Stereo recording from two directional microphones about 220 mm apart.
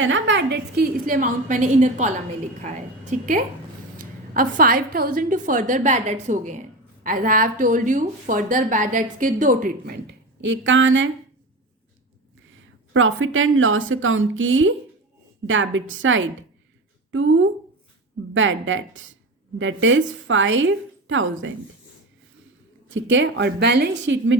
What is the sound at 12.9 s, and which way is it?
A woman's voice, 65° right (ahead or behind).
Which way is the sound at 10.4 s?
55° right (ahead or behind).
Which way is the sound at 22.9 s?
55° right (ahead or behind).